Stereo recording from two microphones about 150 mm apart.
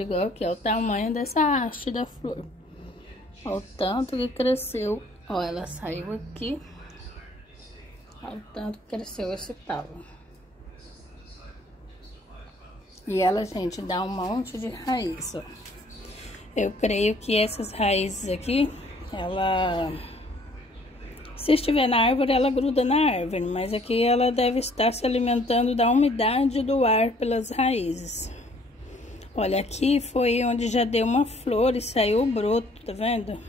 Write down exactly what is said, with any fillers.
Igual aqui, ó, o tamanho dessa haste da flor. Ó, o tanto que cresceu. Ó, ela saiu aqui. Ó, o tanto que cresceu esse talo. E ela, gente, dá um monte de raiz, ó. Eu creio que essas raízes aqui, ela... se estiver na árvore, ela gruda na árvore. Mas aqui ela deve estar se alimentando da umidade do ar pelas raízes. Olha, aqui foi onde já deu uma flor e saiu o broto, tá vendo?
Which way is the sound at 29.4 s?
45° left (ahead or behind).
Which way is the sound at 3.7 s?
35° left (ahead or behind).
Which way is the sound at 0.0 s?
40° left (ahead or behind).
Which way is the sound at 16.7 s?
50° left (ahead or behind).